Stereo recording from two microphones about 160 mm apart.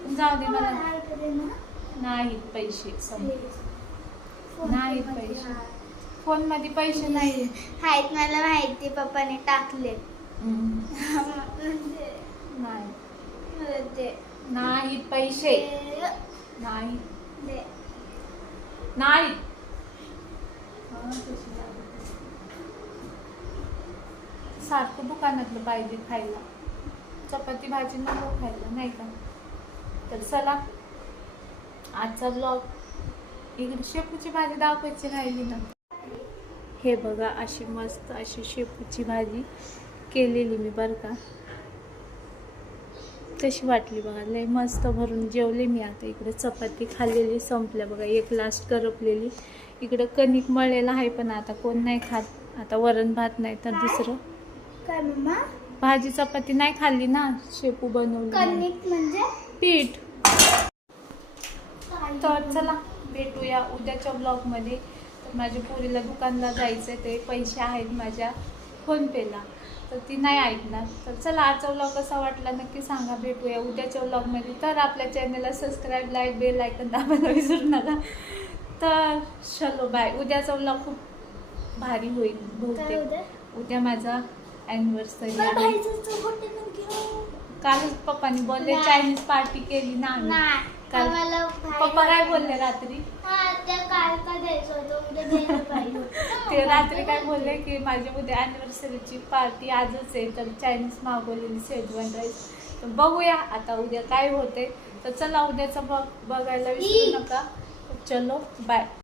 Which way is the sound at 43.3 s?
5° left (ahead or behind).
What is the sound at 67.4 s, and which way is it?
A woman's voice, 5° right (ahead or behind).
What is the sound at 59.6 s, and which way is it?
Speech, 15° left (ahead or behind).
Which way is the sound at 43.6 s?
5° left (ahead or behind).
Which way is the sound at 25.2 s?
10° right (ahead or behind).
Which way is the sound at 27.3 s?
15° right (ahead or behind).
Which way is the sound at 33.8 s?
10° right (ahead or behind).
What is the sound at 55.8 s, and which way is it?
A woman's voice, 5° left (ahead or behind).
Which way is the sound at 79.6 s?
5° right (ahead or behind).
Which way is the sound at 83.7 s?
5° right (ahead or behind).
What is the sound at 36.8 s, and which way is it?
A woman's voice, 5° left (ahead or behind).